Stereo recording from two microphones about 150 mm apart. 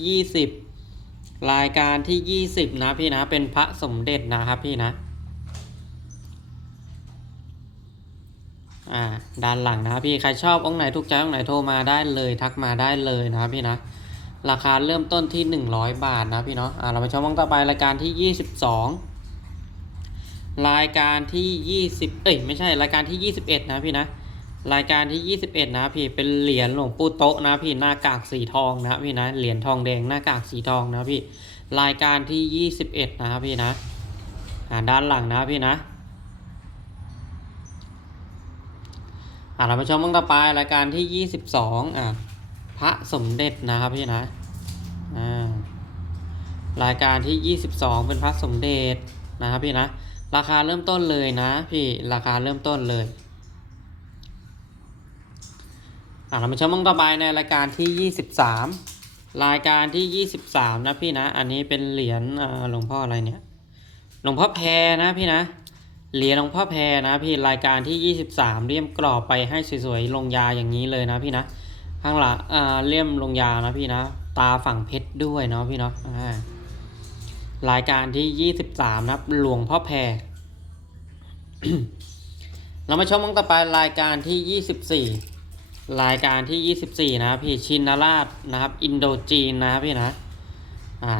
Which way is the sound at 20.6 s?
40° left (ahead or behind).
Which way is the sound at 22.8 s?
35° left (ahead or behind).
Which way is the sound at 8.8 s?
40° left (ahead or behind).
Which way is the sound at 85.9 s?
40° left (ahead or behind).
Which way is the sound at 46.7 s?
35° left (ahead or behind).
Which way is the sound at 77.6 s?
35° left (ahead or behind).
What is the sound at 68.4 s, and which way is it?
Speech, 35° left (ahead or behind).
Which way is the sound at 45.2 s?
40° left (ahead or behind).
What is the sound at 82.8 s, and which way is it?
A man's voice, 35° left (ahead or behind).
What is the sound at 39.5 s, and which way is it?
Speech, 35° left (ahead or behind).